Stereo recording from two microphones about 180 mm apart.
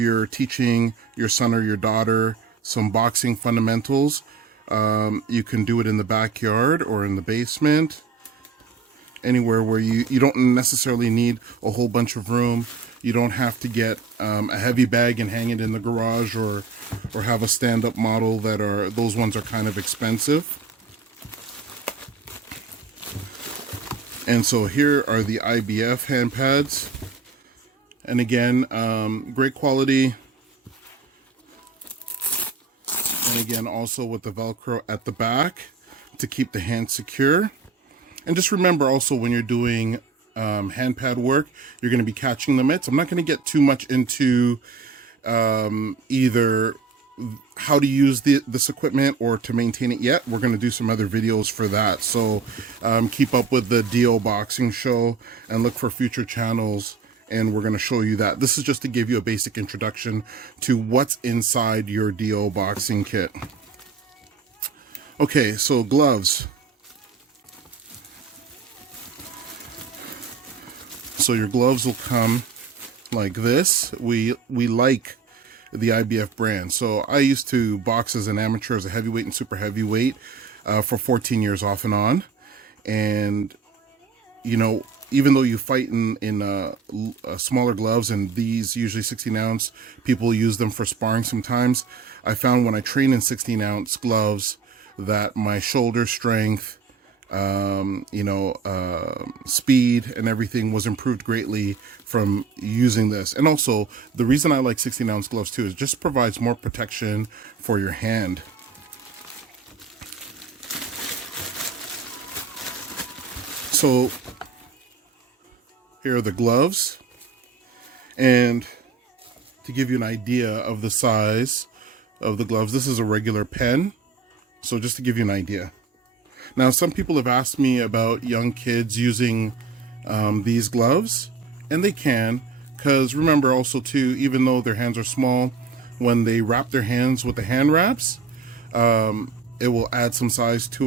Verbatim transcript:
you're teaching your son or your daughter some boxing fundamentals, um, you can do it in the backyard or in the basement, anywhere where you, you don't necessarily need a whole bunch of room. You don't have to get um, a heavy bag and hang it in the garage, or or have a stand-up model that are, those ones are kind of expensive. And so here are the I B F hand pads. And again, um, great quality. And again, also with the Velcro at the back to keep the hand secure. And just remember also, when you're doing um, hand pad work, you're going to be catching the mitts. I'm not going to get too much into um, either how to use the, this equipment or to maintain it yet. We're going to do some other videos for that. So um, keep up with the D O Boxing Show and look for future channels, and we're going to show you that. This is just to give you a basic introduction to what's inside your D O boxing kit. Okay, so gloves. So your gloves will come like this. We we like the I B F brand. So I used to box as an amateur, as a heavyweight and super heavyweight uh, for fourteen years off and on. And, you know, even though you fight in, in uh, uh, smaller gloves, and these usually sixteen ounce, people use them for sparring sometimes, I found when I train in sixteen ounce gloves that my shoulder strength, um, you know, uh, speed and everything was improved greatly from using this. And also, the reason I like sixteen ounce gloves too is it just provides more protection for your hand. So here are the gloves, and to give you an idea of the size of the gloves, this is a regular pen. So just to give you an idea. Now, some people have asked me about young kids using um, these gloves, and they can, because remember also too, even though their hands are small, when they wrap their hands with the hand wraps, um, it will add some size to it.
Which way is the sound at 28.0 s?
50° right (ahead or behind).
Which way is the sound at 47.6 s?
50° right (ahead or behind).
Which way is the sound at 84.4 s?
55° right (ahead or behind).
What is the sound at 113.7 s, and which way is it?
Speech, 55° right (ahead or behind).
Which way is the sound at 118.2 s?
55° right (ahead or behind).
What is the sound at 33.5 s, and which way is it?
Speech, 45° right (ahead or behind).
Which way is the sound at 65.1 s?
55° right (ahead or behind).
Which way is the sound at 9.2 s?
55° right (ahead or behind).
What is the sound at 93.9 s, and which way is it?
Speech, 55° right (ahead or behind).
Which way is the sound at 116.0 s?
50° right (ahead or behind).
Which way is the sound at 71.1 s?
55° right (ahead or behind).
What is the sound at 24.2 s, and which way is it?
Speech, 55° right (ahead or behind).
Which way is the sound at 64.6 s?
50° right (ahead or behind).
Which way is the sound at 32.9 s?
10° left (ahead or behind).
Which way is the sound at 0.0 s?
55° right (ahead or behind).